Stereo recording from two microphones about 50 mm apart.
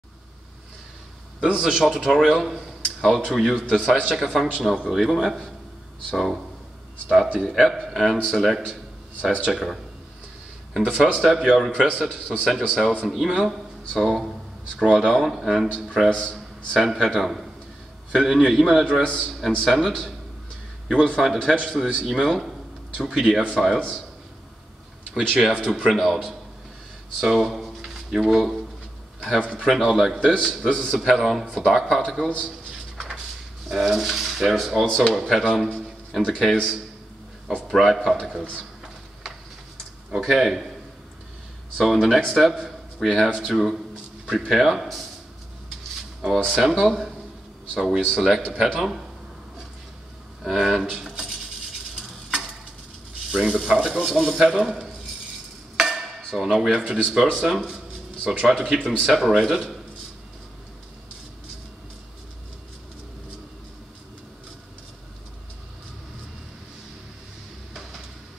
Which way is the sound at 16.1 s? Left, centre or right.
Left.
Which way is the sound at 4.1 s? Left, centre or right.
Centre.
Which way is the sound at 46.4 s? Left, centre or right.
Centre.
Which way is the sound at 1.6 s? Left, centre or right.
Centre.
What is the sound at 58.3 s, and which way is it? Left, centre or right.
Speech, centre.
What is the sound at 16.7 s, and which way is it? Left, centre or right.
Speech, centre.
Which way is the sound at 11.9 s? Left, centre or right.
Centre.